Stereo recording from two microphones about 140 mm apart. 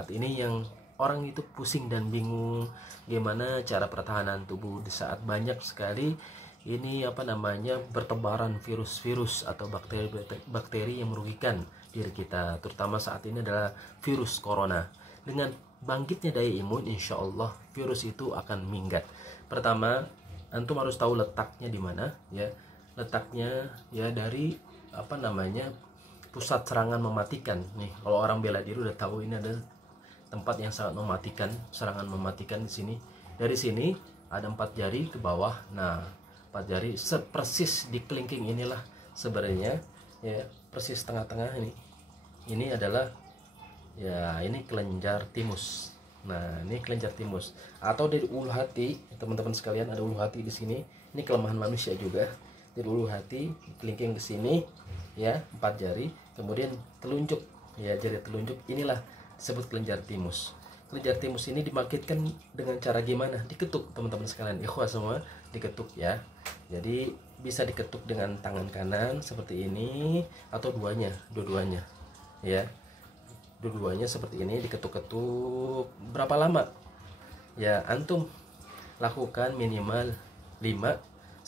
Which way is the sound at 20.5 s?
15° left (ahead or behind).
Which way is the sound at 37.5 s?
55° left (ahead or behind).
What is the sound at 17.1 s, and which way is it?
Speech, 20° left (ahead or behind).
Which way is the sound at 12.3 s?
15° left (ahead or behind).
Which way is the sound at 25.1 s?
20° left (ahead or behind).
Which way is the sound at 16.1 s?
50° left (ahead or behind).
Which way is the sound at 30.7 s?
20° left (ahead or behind).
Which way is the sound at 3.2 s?
20° left (ahead or behind).